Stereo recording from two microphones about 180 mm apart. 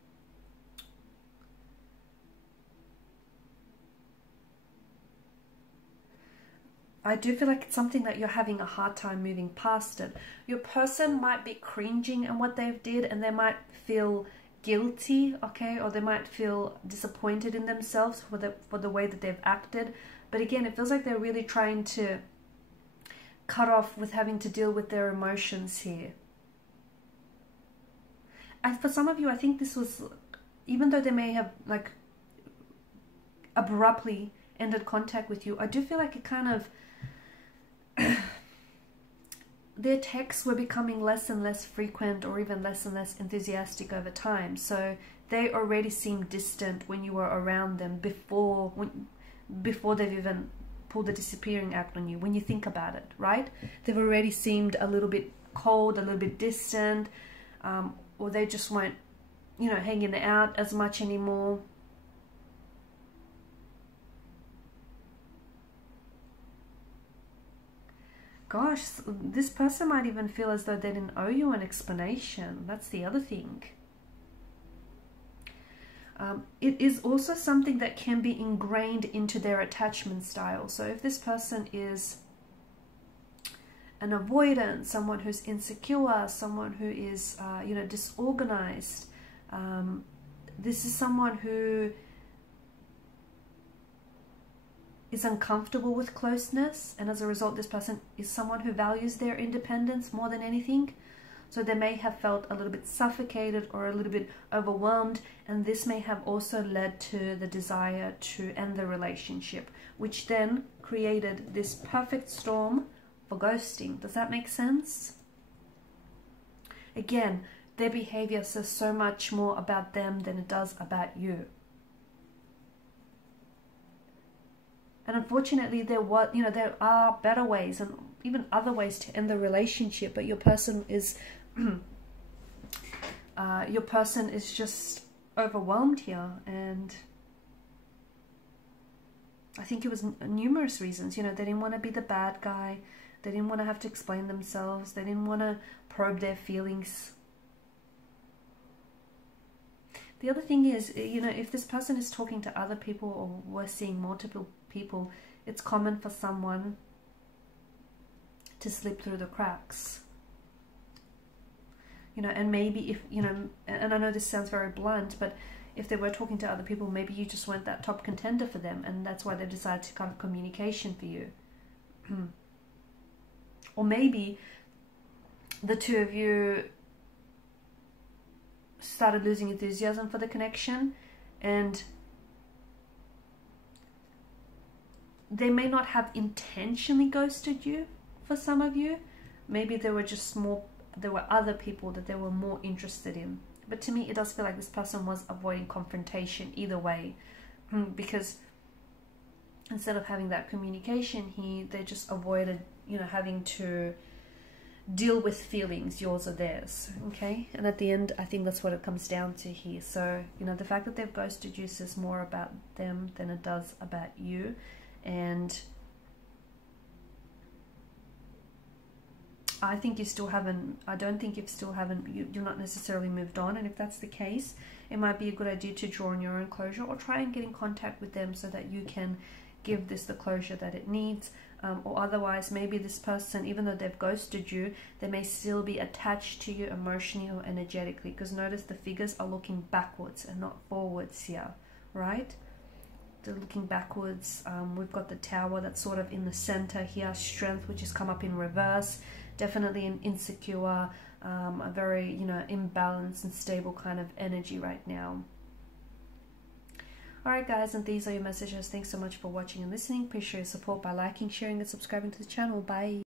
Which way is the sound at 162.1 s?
50° right (ahead or behind).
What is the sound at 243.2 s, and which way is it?
A woman's voice, 45° right (ahead or behind).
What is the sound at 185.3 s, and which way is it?
Speech, 50° right (ahead or behind).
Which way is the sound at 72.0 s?
50° right (ahead or behind).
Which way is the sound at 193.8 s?
50° right (ahead or behind).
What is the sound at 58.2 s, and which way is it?
Speech, 50° right (ahead or behind).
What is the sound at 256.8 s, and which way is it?
A woman's voice, 45° right (ahead or behind).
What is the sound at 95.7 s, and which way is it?
Speech, 50° right (ahead or behind).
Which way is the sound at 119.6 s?
50° right (ahead or behind).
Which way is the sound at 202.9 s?
40° right (ahead or behind).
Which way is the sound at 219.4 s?
45° right (ahead or behind).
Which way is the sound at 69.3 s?
45° right (ahead or behind).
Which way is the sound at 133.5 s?
50° right (ahead or behind).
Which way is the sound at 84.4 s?
50° right (ahead or behind).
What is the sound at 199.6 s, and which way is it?
Speech, 50° right (ahead or behind).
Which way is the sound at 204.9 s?
45° right (ahead or behind).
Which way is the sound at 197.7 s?
50° right (ahead or behind).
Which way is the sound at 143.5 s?
45° right (ahead or behind).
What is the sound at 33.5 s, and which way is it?
A woman's voice, 50° right (ahead or behind).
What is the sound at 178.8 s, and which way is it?
Speech, 50° right (ahead or behind).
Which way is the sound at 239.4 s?
45° right (ahead or behind).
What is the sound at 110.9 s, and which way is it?
Speech, 50° right (ahead or behind).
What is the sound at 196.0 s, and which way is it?
Speech, 50° right (ahead or behind).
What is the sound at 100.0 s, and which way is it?
Speech, 50° right (ahead or behind).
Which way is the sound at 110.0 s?
35° right (ahead or behind).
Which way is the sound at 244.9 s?
45° right (ahead or behind).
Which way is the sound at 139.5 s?
45° right (ahead or behind).